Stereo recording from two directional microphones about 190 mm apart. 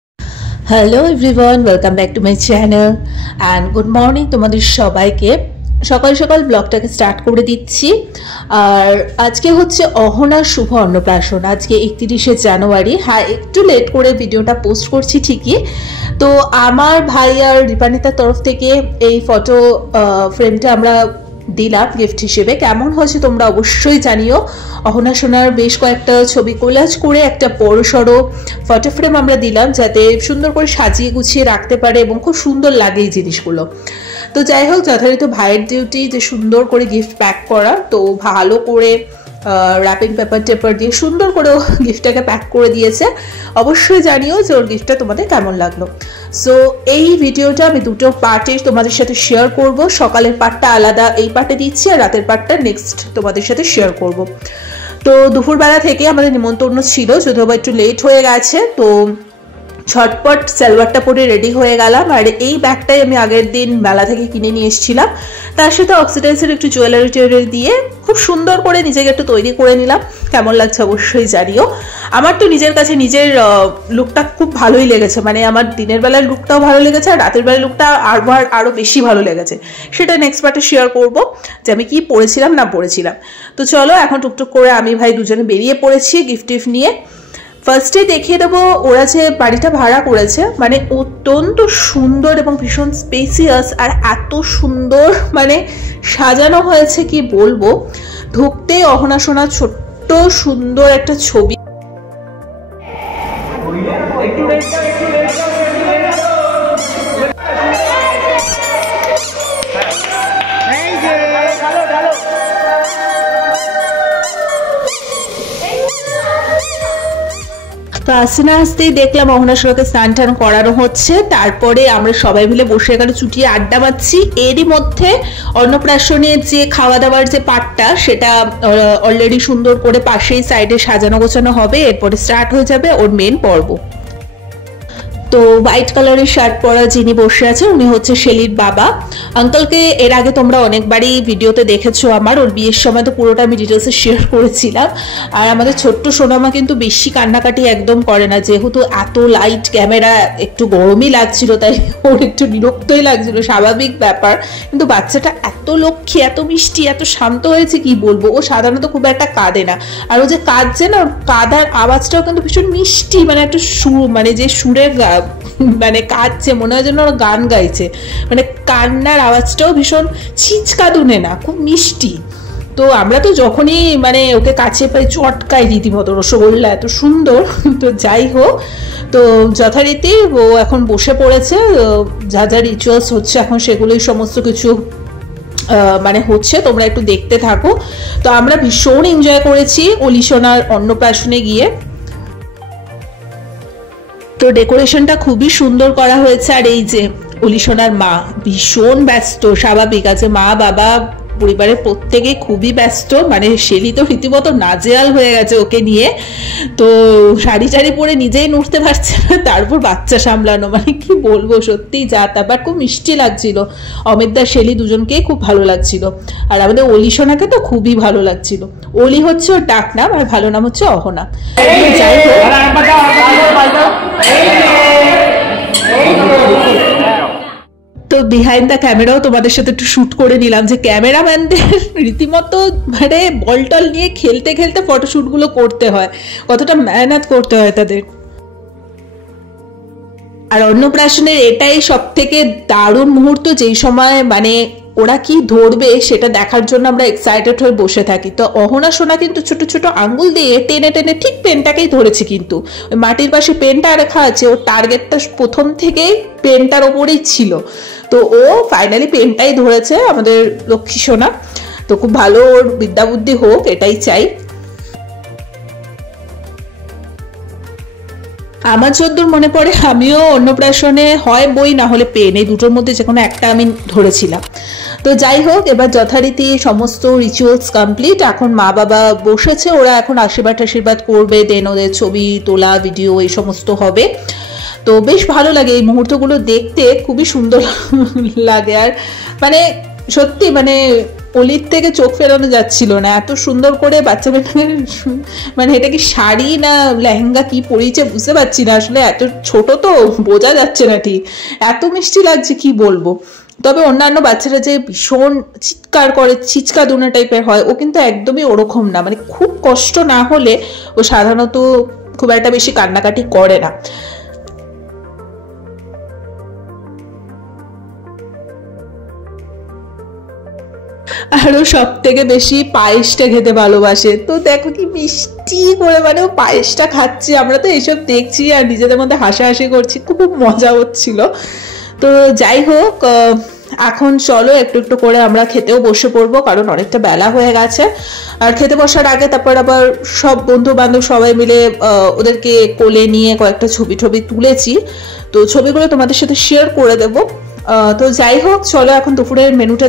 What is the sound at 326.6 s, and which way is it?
Speech, 20° left (ahead or behind).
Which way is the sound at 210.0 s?
35° left (ahead or behind).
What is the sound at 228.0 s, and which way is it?
Speech, 40° left (ahead or behind).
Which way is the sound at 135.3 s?
30° left (ahead or behind).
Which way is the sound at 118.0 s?
40° left (ahead or behind).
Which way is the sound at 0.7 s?
30° left (ahead or behind).